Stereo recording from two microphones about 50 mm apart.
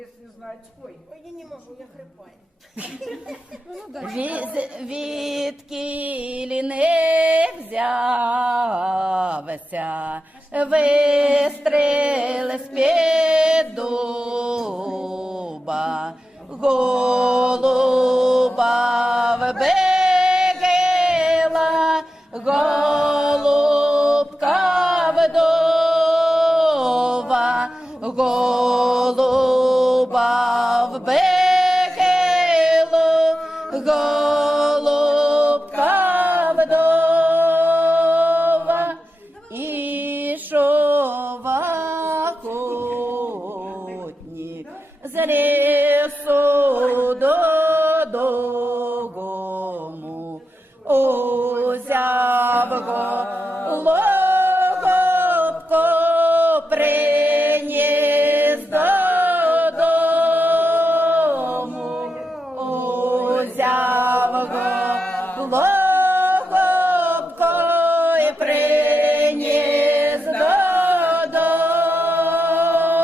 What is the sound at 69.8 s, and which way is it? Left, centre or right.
Chant, right.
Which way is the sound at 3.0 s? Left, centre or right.
Centre.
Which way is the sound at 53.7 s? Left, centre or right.
Right.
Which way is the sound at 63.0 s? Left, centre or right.
Right.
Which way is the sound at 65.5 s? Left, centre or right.
Right.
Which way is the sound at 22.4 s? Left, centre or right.
Centre.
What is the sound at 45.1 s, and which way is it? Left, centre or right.
Music, right.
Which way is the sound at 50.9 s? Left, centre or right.
Right.